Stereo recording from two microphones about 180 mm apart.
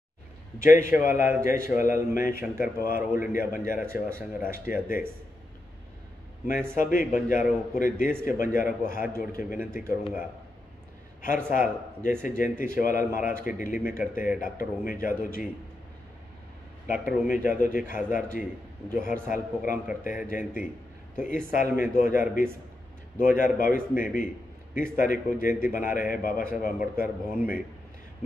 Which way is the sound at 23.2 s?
50° left (ahead or behind).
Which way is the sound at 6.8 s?
50° left (ahead or behind).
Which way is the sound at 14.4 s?
50° left (ahead or behind).